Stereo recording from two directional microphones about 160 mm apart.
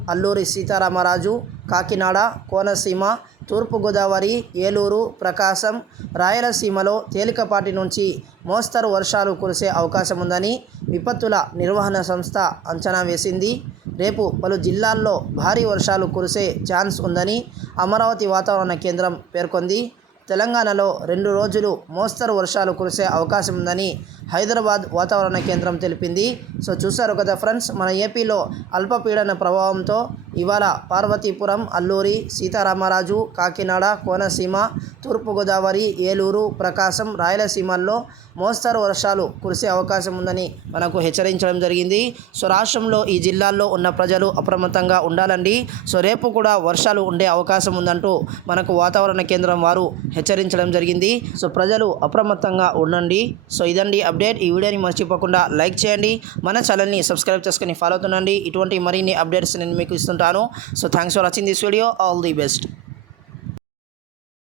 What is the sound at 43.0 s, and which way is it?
Speech, 50° right (ahead or behind).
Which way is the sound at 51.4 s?
45° right (ahead or behind).